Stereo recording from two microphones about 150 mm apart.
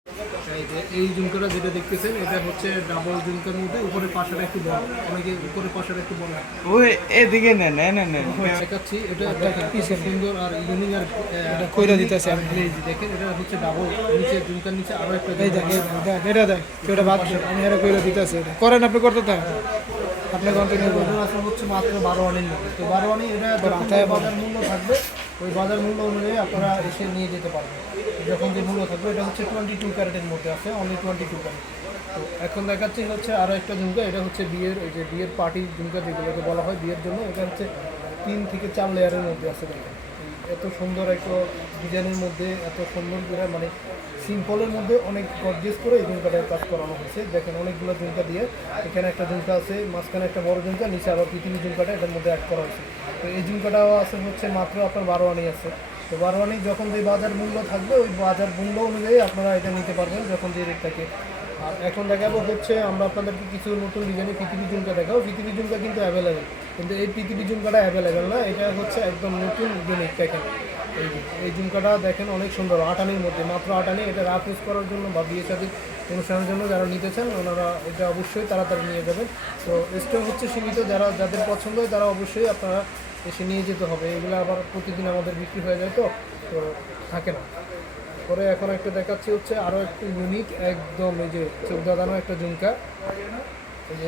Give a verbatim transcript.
এই ঝুমকাটা যেটা দেখতেছেন এটা হচ্ছে ডাবল ঝুমকার মধ্যে উপরে পাশাটা একটু বড়, অনেকে উপরে পাশাটা একটু বড়। ওই এদিকে না না না না দেখাচ্ছি, এটা একটা পিস সুন্দর আর ইউনিক আর এটা কইরা দিতেছে আমি। এই যে দেখেন এটা হচ্ছে ডাবল, নিচে ঝুমকার নিচে আরো একটা এই দেখেন দেখ এটা দেখ এটা বাদ আমি এর কইরা দিতেছে। এটা করেন আপনি করতে থাকেন, আপনি কন্টিনিউ করুন। এটা হচ্ছে মাত্র বারো আনির মধ্যে, তো বারো আনি এটা বাজার মূল্য থাকবে, ওই বাজার মূল্য অনুযায়ী আপনারা এসে নিয়ে যেতে পারবেন। যখন যে মূল্য থাকবে এটা হচ্ছে টোয়েন্টি টু ক্যারেটের মধ্যে আছে, অনলি টোয়েন্টি টু ক্যারেট। তো এখন দেখাচ্ছি হচ্ছে আরও একটা ঝুমকা, এটা হচ্ছে বিয়ের এই যে বিয়ের পার্টি ঝুমকা যেগুলোকে বলা হয় বিয়ের জন্য, এটা হচ্ছে তিন থেকে চার লেয়ারের মধ্যে আছে। দেখেন এত সুন্দর একটা ডিজাইনের মধ্যে এত সুন্দর করে মানে সিম্পলের মধ্যে অনেক গর্জিয়াস করে এই ঝুমকাটার কাজ করানো হয়েছে। দেখেন অনেকগুলো ঝুমকা দিয়ে, এখানে একটা ঝুমকা আছে, মাঝখানে একটা বড় ঝুমকা, নিচে আবার পৃথিবী ঝুমকাটা এটার মধ্যে অ্যাড করা হয়েছে। তো এই ঝুমকাটাও আছে হচ্ছে মাত্র আপনার বারো আনি আছে। তো বারো আনি যখন যে বাজার মূল্য থাকবে ওই বাজার মূল্য অনুযায়ী আপনারা এটা নিতে পারবেন যখন যে রেট থাকে। আর এখন দেখাবো হচ্ছে আমরা আপনাদেরকে কিছু নতুন ডিজাইনের পৃথিবী ঝুমকা দেখাবো। পৃথিবী ঝুমকা কিন্তু অ্যাভেলেবেল, কিন্তু এই পৃথিবী ঝুমকাটা অ্যাভেলেবেল না, এটা হচ্ছে একদম নতুন ইউনিক। দেখেন এই এই ঝুমকাটা দেখেন অনেক সুন্দর, আটানির মধ্যে, মাত্র আটানি। এটা রাফ ইউজ করার জন্য বা বিয়ে শাদী অনুষ্ঠানের জন্য যারা নিতে চান ওনারা এটা অবশ্যই তাড়াতাড়ি নিয়ে যাবেন। তো স্টক হচ্ছে সীমিত, যারা যাদের পছন্দ হয় তারা অবশ্যই আপনারা এসে নিয়ে যেতে হবে। এগুলো আবার প্রতিদিন আমাদের বিক্রি হয়ে যায়, তো তো থাকে না। পরে এখন একটা দেখাচ্ছি হচ্ছে আরও একটু ইউনিক একদম এই যে চোখ দাদানো একটা ঝুমকা।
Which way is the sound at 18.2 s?
Centre (ahead or behind).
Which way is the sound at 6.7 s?
70° left (ahead or behind).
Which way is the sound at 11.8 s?
Centre (ahead or behind).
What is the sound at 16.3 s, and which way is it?
Speech, 5° left (ahead or behind).